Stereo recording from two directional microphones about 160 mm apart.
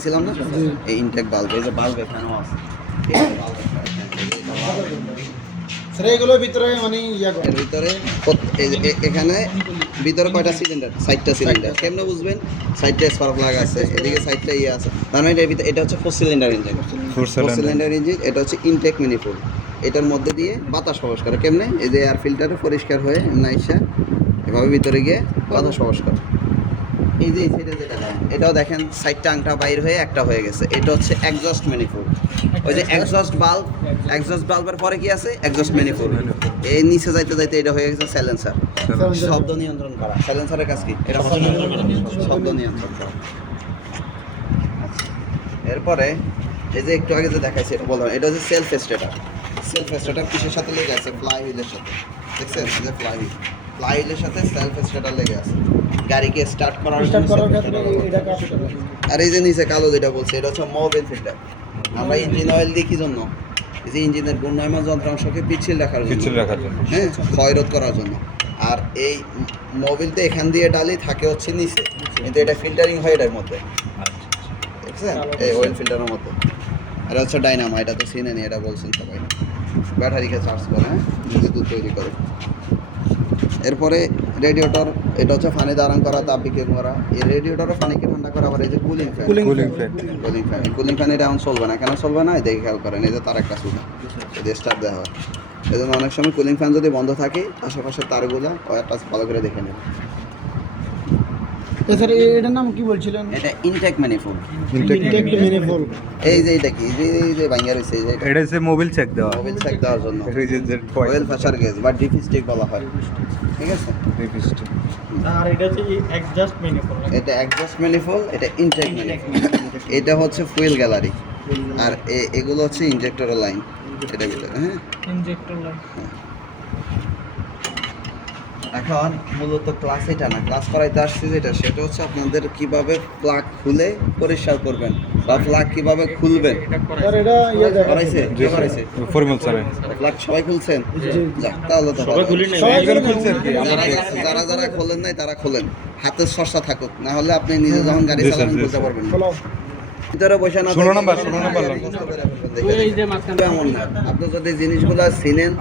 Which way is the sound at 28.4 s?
80° left.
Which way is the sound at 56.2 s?
40° left (ahead or behind).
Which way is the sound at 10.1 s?
50° left (ahead or behind).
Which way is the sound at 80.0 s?
70° left (ahead or behind).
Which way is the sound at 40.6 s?
60° left (ahead or behind).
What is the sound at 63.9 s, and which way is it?
Speech, 75° left (ahead or behind).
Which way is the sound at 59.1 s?
70° left (ahead or behind).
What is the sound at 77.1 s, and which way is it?
Speech, 50° left (ahead or behind).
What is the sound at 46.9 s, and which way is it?
Speech, 60° left (ahead or behind).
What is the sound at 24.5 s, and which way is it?
A man's voice, 70° left (ahead or behind).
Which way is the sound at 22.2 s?
90° left.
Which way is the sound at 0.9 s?
90° left.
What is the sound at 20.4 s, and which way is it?
Speech, 65° left (ahead or behind).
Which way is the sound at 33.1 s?
80° left.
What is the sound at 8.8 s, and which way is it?
Speech, 65° left (ahead or behind).